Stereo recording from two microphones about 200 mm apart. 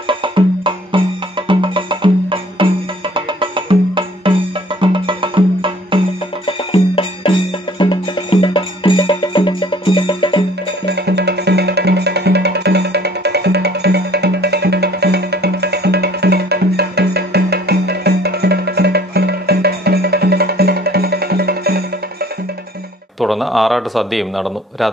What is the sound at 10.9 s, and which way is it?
Music, 55° right (ahead or behind).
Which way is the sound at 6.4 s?
25° left (ahead or behind).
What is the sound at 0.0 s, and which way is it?
Music, 25° right (ahead or behind).